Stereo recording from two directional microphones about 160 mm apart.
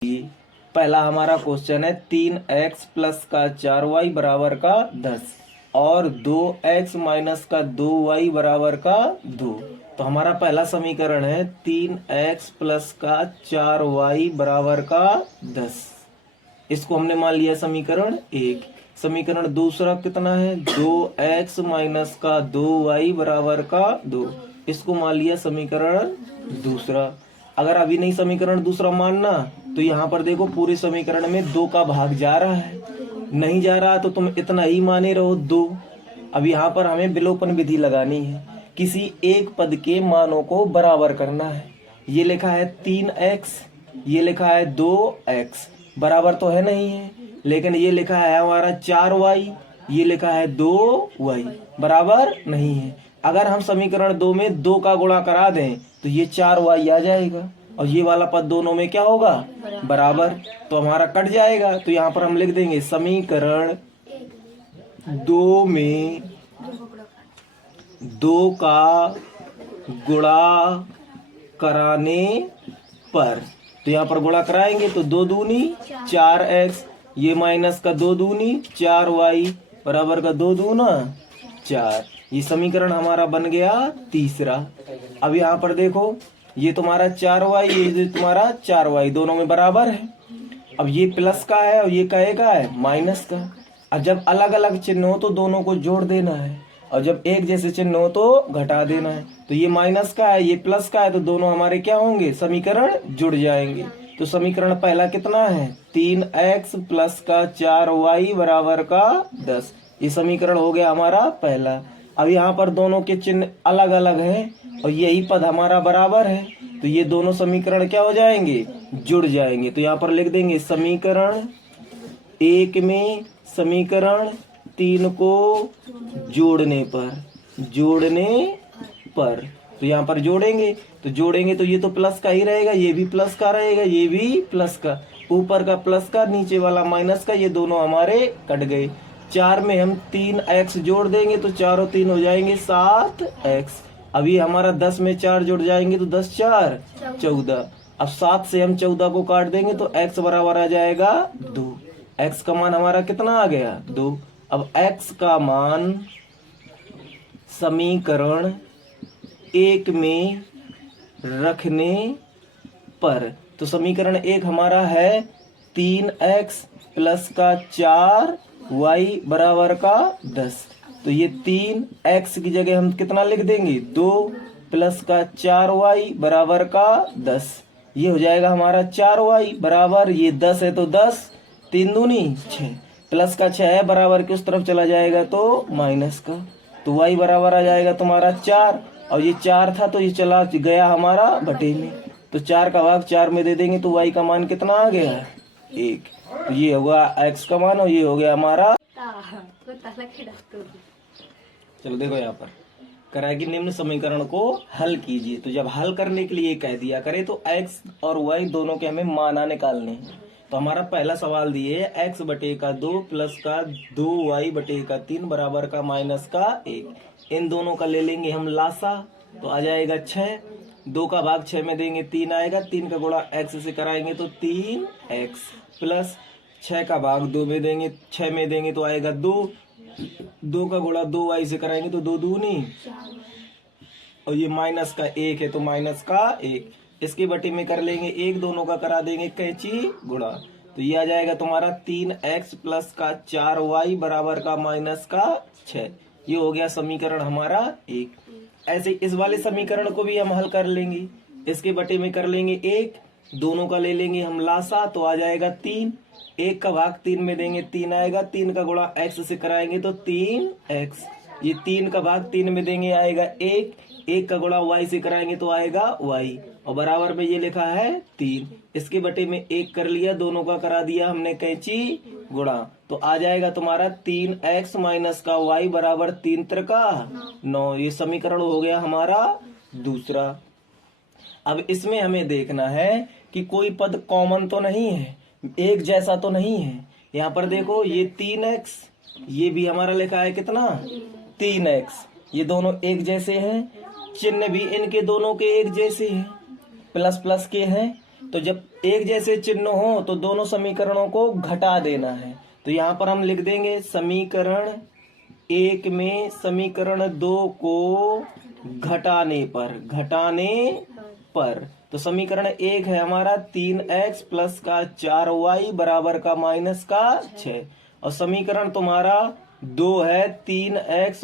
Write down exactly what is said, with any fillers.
पहला हमारा क्वेश्चन है तीन एक्स प्लस का चार वाई बराबर का दस और दो एक्स माइनस का दो वाई बराबर का दो। तो हमारा पहला समीकरण है तीन एक्स प्लस का चार वाई बराबर का दस। इसको हमने मान लिया समीकरण एक। समीकरण दूसरा कितना है, दो एक्स माइनस का दो वाई बराबर का दो। इसको मान लिया समीकरण दूसरा। अगर अभी नहीं समीकरण दूसरा मानना तो यहाँ पर देखो पूरे समीकरण में दो का भाग जा रहा है, नहीं जा रहा तो तुम इतना ही माने रहो दो। अब यहाँ पर हमें विलोपन विधि लगानी है, किसी एक पद के मानों को बराबर करना है। ये लिखा है तीन एक्स, ये लिखा है दो एक्स, बराबर तो है नहीं है, लेकिन ये लिखा है हमारा चार वाई, ये लिखा है दो वाई, बराबर नहीं है। अगर हम समीकरण दो में दो का गुणा करा दें तो ये चार वाई आ जाएगा और ये वाला पद दोनों में क्या होगा, बराबर, तो हमारा कट जाएगा। तो यहाँ पर हम लिख देंगे समीकरण दो में दो का गुणा कराने पर, तो यहाँ पर गुणा कराएंगे तो दो दूनी चार एक्स, ये माइनस का दो दूनी चार वाई बराबर का दो दूना चार। ये समीकरण हमारा बन गया तीसरा। अब यहाँ पर देखो ये तुम्हारा चार वाई, ये तुम्हारा चार वाई, दोनों में बराबर है। अब ये प्लस का है और ये कहे का है माइनस का। अब जब अलग अलग चिन्ह हो तो दोनों को जोड़ देना है और जब एक जैसे चिन्ह हो तो घटा देना है। तो ये माइनस का है, ये प्लस का है, तो दोनों हमारे क्या होंगे, समीकरण जुड़ जाएंगे। तो समीकरण पहला कितना है, तीन एक्स प्लस का चार वाई बराबर का दस। ये समीकरण हो गया हमारा पहला। अब यहाँ पर दोनों के चिन्ह अलग अलग हैं और यही पद हमारा बराबर है, तो ये दोनों समीकरण क्या हो जाएंगे, जुड़ जाएंगे। तो यहाँ पर लिख देंगे समीकरण एक में समीकरण तीन को जोड़ने पर, जोड़ने पर, तो यहाँ पर जोड़ेंगे तो जोड़ेंगे तो ये तो प्लस का ही रहेगा, ये भी प्लस का रहेगा, ये भी प्लस का, ऊपर का प्लस का नीचे वाला माइनस का, ये दोनों हमारे कट गए। चार में हम तीन एक्स जोड़ देंगे तो चारों तीन हो जाएंगे सात एक्स। अभी हमारा दस में चार जुड़ जाएंगे तो दस चार चौदह। अब सात से हम चौदह को काट देंगे तो एक्स बराबर आ जाएगा दो। एक्स का मान हमारा कितना आ गया, दो। अब एक्स का मान समीकरण एक में रखने पर। तो समीकरण एक हमारा है तीन एक्स प्लस का चार वाई बराबर का दस। तो ये तीन एक्स की जगह हम कितना लिख देंगे, दो प्लस का चार वाई बराबर का दस। ये हो जाएगा हमारा चार वाई बराबर, ये दस है तो दस, तीन दूनी छः, प्लस का छः है बराबर के उस तरफ चला जाएगा तो माइनस का। तो वाई बराबर आ जाएगा तुम्हारा चार, और ये चार था तो ये चला गया हमारा बटे में। तो चार का भाग चार में दे देंगे तो वाई का मान कितना आ गया है, एक। तो ये होगा एक्स का मान और ये हो गया हमारा। चलो देखो यहाँ पर करा कि निम्न समीकरण को हल कीजिए। तो जब हल करने के लिए कह दिया करे तो x और y दोनों के हमें माना निकालने हैं। तो हमारा पहला सवाल दिए x बटे का दो प्लस का दो वाई बटे का तीन बराबर का माइनस का एक। इन दोनों का ले लेंगे हम लासा, तो आ जाएगा छः, दो का भाग छः में देंगे तीन आएगा, तीन का गुणा x से कराएंगे तो तीन एक्स प्लस छः का भाग दो में देंगे, छः में देंगे तो आएगा दो, दो का गुणा दो वाई से कराएंगे तो दो दूनी, और ये माइनस का एक है तो माइनस का एक। इसके बटे में कर लेंगे एक, दोनों का करा देंगे कैंची गुणा। तो ये आ जाएगा तुम्हारा तीन एक्स प्लस का चार वाई बराबर का माइनस का छः। ये हो गया समीकरण हमारा एक। ऐसे इस वाले समीकरण को भी हम हल कर लेंगे। इसके बटे में कर लेंगे एक, दोनों का ले लेंगे हम लासा, तो आ जाएगा तीन, एक का भाग तीन में देंगे तीन आएगा, तीन का गुणा एक्स से कराएंगे तो तीन एक्स। ये तीन का भाग तीन में देंगे आएगा एक, एक का गुणा वाई से कराएंगे तो आएगा वाई, और बराबर में ये लिखा है तीन। इसके बटे में एक कर लिया, दोनों का करा दिया हमने कैंची गुणा। तो आ जाएगा तुम्हारा तीन एक्स माइनस का वाई बराबर तीन त्रिका नौ। ये समीकरण हो गया हमारा दूसरा। अब इसमें हमें देखना है कि कोई पद कॉमन तो नहीं है, एक जैसा तो नहीं है। यहाँ पर देखो ये तीन एक्स, ये भी हमारा लिखा है कितना तीन एक्स, ये दोनों एक जैसे हैं, चिन्ह भी इनके दोनों के एक जैसे हैं, प्लस प्लस के हैं। तो जब एक जैसे चिन्ह हो तो दोनों समीकरणों को घटा देना है। तो यहाँ पर हम लिख देंगे समीकरण एक में समीकरण दो को घटाने पर, घटाने पर। तो समीकरण एक है हमारा तीन एक्स प्लस का चार वाई बराबर का माइनस का छः, और समीकरण तुम्हारा दो है तीन एक्स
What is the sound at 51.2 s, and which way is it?
A man's voice, 25° left (ahead or behind).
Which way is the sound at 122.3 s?
40° left (ahead or behind).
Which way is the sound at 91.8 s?
40° left (ahead or behind).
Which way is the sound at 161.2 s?
40° left (ahead or behind).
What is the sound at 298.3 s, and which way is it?
Speech, 45° left (ahead or behind).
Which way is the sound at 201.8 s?
40° left (ahead or behind).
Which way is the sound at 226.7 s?
40° left (ahead or behind).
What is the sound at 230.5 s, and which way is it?
Speech, 45° left (ahead or behind).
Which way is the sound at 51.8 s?
45° left (ahead or behind).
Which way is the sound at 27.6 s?
45° left (ahead or behind).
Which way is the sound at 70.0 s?
45° left (ahead or behind).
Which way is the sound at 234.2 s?
40° left (ahead or behind).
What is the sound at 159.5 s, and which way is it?
Speech, 45° left (ahead or behind).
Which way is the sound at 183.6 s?
40° left (ahead or behind).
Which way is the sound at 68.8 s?
40° left (ahead or behind).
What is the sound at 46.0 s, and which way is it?
A man's voice, 45° left (ahead or behind).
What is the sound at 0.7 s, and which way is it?
Speech, 40° left (ahead or behind).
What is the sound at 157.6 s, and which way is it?
Speech, 40° left (ahead or behind).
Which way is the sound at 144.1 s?
45° left (ahead or behind).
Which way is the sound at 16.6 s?
45° left (ahead or behind).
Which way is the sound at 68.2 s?
45° left (ahead or behind).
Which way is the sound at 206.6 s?
45° left (ahead or behind).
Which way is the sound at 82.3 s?
45° left (ahead or behind).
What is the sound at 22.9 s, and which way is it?
Speech, 45° left (ahead or behind).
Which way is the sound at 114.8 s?
45° left (ahead or behind).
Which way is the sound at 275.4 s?
45° left (ahead or behind).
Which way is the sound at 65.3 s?
45° left (ahead or behind).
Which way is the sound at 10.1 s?
45° left (ahead or behind).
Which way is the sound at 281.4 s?
45° left (ahead or behind).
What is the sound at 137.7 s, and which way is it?
Speech, 45° left (ahead or behind).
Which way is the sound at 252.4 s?
45° left (ahead or behind).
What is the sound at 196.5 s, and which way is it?
Speech, 45° left (ahead or behind).